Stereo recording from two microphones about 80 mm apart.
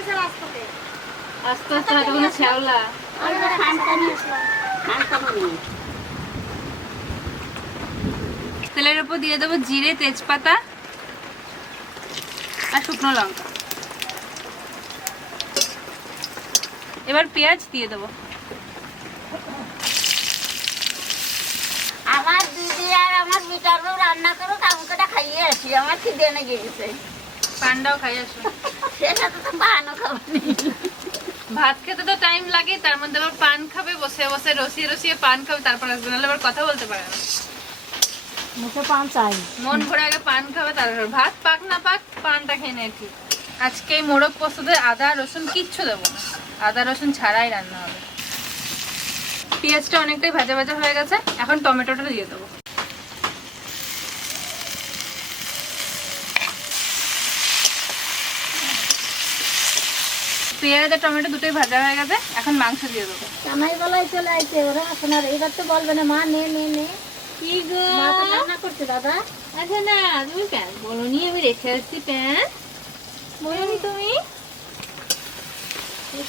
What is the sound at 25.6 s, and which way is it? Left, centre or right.
Speech, right.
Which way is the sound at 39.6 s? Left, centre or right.
Centre.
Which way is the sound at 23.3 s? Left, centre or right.
Centre.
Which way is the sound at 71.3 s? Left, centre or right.
Left.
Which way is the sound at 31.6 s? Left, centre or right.
Centre.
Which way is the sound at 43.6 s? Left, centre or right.
Centre.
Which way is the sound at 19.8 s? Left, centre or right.
Centre.